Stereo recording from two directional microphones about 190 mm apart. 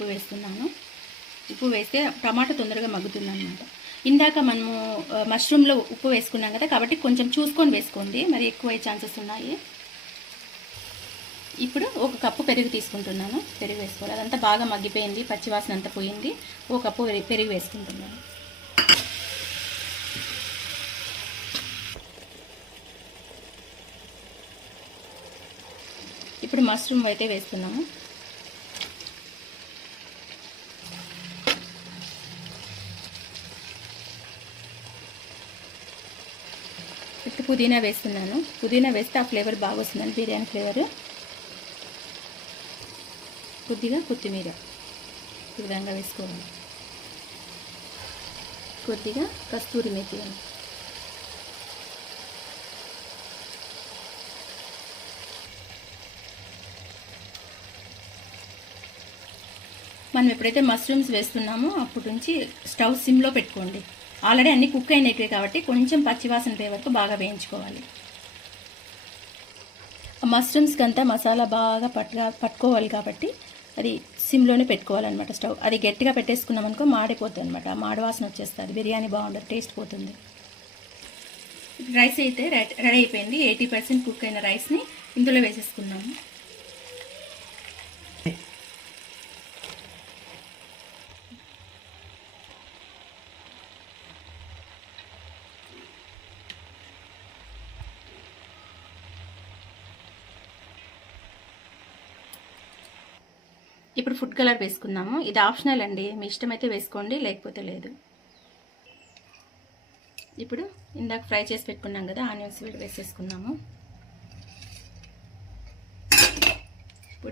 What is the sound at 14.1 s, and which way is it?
Speech, 20° left (ahead or behind).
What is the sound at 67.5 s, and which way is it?
Speech, 25° left (ahead or behind).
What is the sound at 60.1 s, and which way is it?
A woman's voice, 40° left (ahead or behind).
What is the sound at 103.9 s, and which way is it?
Speech, 25° left (ahead or behind).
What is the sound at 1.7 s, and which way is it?
Speech, 35° left (ahead or behind).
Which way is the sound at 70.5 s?
35° left (ahead or behind).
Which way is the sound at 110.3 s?
25° left (ahead or behind).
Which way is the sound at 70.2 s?
35° left (ahead or behind).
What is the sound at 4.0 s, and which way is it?
Speech, 35° left (ahead or behind).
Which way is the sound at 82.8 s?
55° left (ahead or behind).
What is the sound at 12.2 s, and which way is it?
Speech, 25° left (ahead or behind).